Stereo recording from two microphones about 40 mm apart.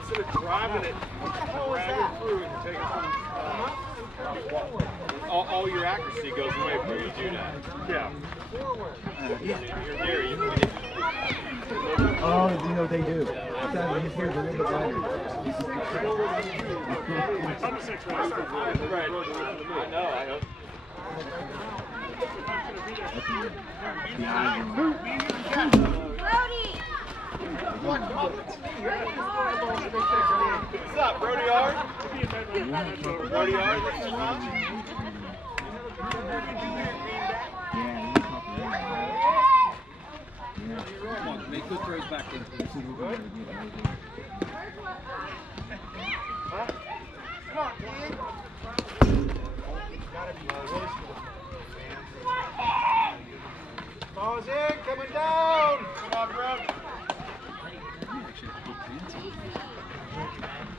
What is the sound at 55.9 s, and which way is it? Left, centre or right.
Chop, right.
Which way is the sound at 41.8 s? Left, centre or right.
Right.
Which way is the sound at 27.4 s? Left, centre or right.
Right.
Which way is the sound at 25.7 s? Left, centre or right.
Right.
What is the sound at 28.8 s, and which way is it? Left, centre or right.
Speech, right.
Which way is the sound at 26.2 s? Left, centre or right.
Right.